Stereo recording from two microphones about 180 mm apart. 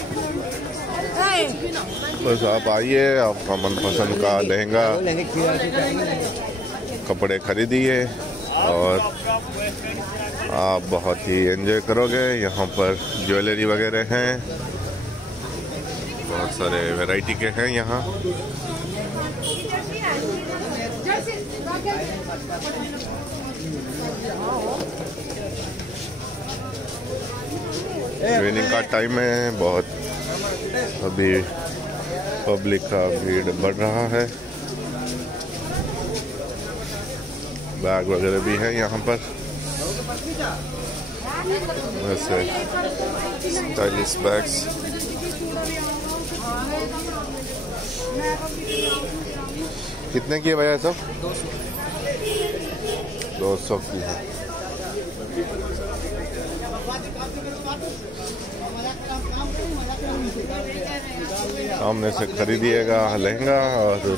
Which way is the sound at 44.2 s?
Centre (ahead or behind).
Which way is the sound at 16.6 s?
Centre (ahead or behind).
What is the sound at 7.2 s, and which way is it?
Speech, 5° left (ahead or behind).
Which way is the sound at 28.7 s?
5° left (ahead or behind).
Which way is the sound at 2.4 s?
15° right (ahead or behind).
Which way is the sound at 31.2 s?
20° left (ahead or behind).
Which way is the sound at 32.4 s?
15° right (ahead or behind).